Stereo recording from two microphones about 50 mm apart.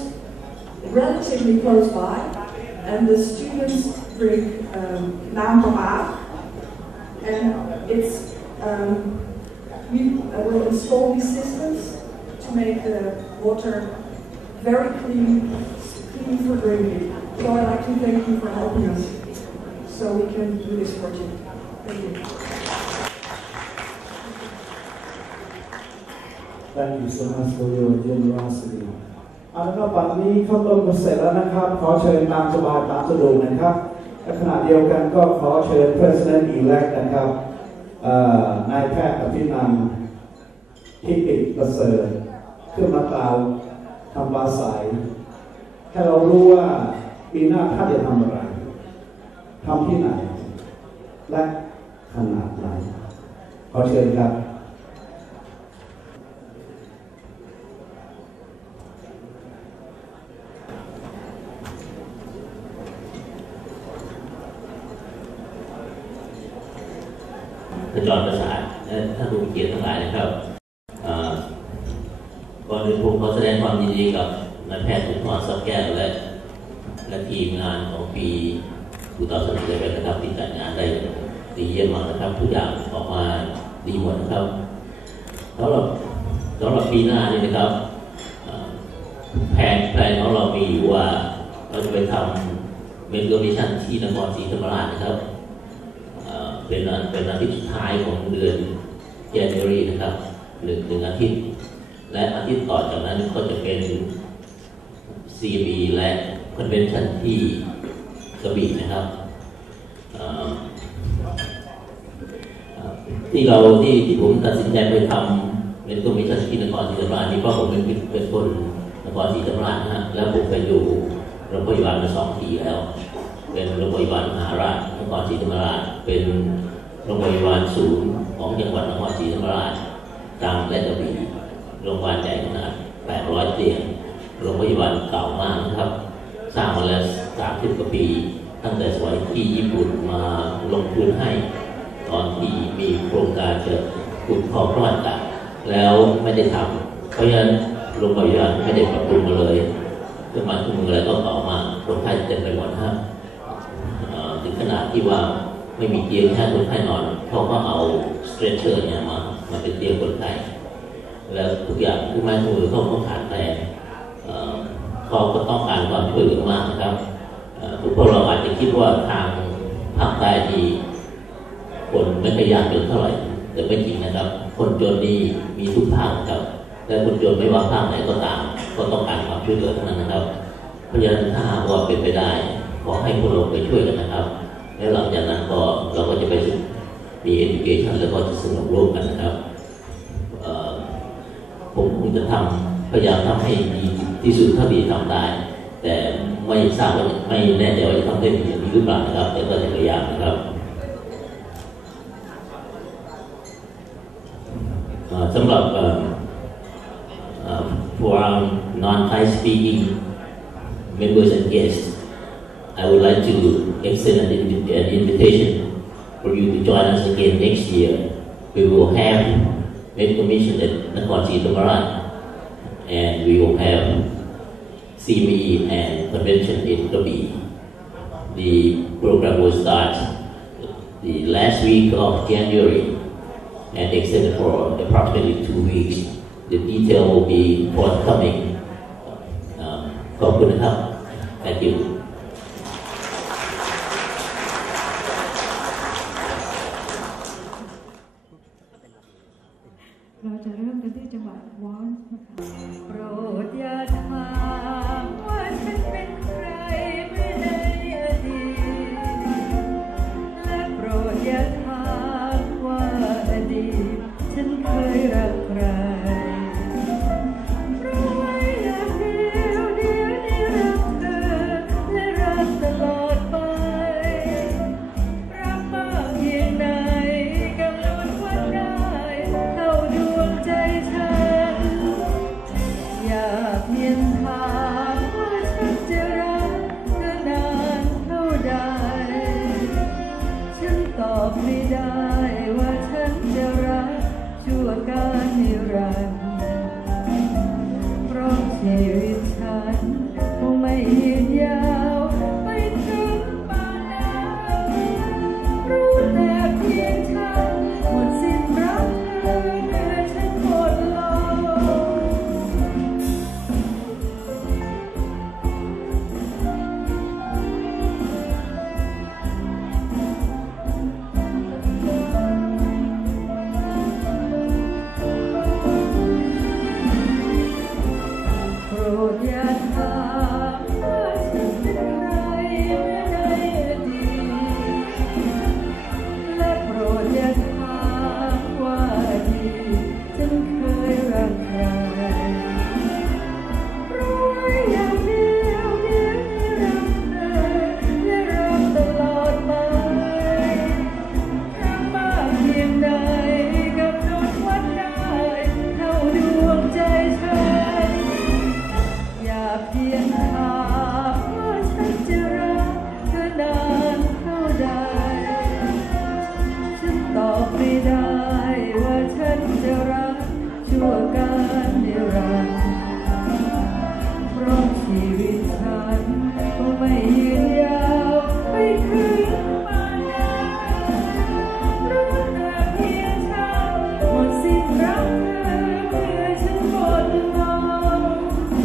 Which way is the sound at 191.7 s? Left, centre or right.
Centre.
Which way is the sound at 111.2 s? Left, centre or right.
Centre.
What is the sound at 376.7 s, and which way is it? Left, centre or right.
Music, right.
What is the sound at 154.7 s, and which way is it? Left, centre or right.
A man's voice, centre.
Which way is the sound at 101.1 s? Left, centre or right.
Centre.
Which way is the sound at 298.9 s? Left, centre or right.
Right.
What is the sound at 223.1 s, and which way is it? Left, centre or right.
A man's voice, centre.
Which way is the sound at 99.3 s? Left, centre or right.
Right.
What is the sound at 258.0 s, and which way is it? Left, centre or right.
Music, right.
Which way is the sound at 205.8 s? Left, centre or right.
Centre.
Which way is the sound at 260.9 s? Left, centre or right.
Right.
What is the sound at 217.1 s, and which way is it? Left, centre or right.
A man's voice, centre.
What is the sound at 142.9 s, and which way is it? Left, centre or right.
A man's voice, centre.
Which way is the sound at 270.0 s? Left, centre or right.
Centre.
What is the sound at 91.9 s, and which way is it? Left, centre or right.
A man's voice, centre.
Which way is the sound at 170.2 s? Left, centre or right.
Right.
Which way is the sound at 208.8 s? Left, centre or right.
Centre.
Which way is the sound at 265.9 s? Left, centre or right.
Right.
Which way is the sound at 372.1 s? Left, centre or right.
Right.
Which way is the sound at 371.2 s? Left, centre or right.
Right.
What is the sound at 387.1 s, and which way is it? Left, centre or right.
Music, right.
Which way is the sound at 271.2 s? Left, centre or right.
Right.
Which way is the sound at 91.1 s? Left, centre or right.
Centre.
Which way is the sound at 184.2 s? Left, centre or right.
Centre.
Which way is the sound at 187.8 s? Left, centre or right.
Centre.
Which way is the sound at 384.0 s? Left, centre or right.
Right.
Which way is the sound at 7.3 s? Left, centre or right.
Centre.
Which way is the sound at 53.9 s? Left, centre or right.
Centre.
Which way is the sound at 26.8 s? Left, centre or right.
Centre.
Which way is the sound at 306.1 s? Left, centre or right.
Right.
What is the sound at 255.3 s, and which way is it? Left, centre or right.
Music, right.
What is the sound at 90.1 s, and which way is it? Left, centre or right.
A man's voice, centre.